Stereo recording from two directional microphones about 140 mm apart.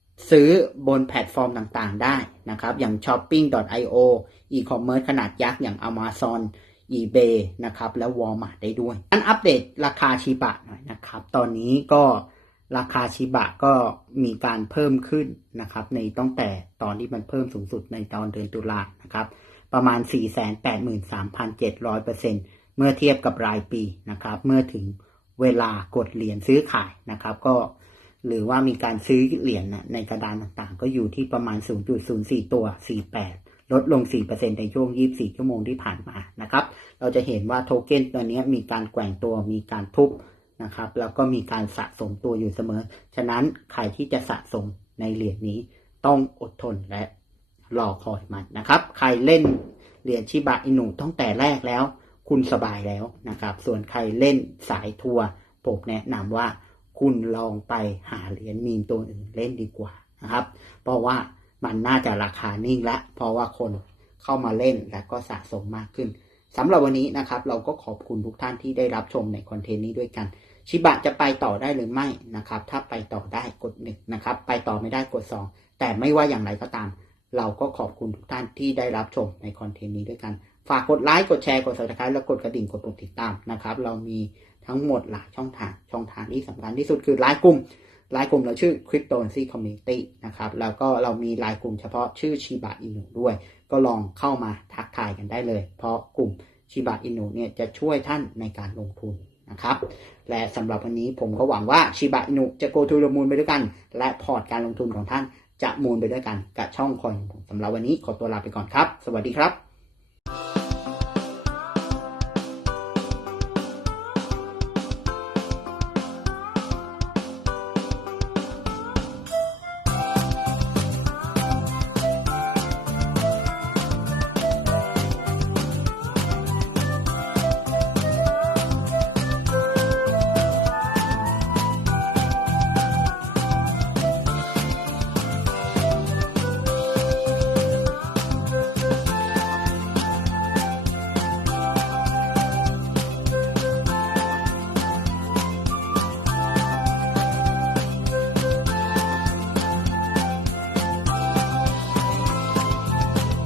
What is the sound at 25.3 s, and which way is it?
Speech, 10° left (ahead or behind).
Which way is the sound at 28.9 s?
15° left (ahead or behind).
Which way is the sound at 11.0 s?
60° left (ahead or behind).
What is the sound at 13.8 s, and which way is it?
Speech, 15° left (ahead or behind).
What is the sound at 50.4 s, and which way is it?
Speech, 10° left (ahead or behind).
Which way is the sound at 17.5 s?
10° left (ahead or behind).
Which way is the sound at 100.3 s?
Centre (ahead or behind).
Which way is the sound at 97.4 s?
35° left (ahead or behind).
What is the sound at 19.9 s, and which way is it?
Speech, 60° left (ahead or behind).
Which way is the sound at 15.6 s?
60° left (ahead or behind).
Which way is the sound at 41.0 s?
15° left (ahead or behind).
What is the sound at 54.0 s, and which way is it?
Speech, 50° left (ahead or behind).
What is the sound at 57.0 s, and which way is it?
Speech, 15° left (ahead or behind).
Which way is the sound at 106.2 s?
Centre (ahead or behind).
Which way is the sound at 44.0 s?
15° left (ahead or behind).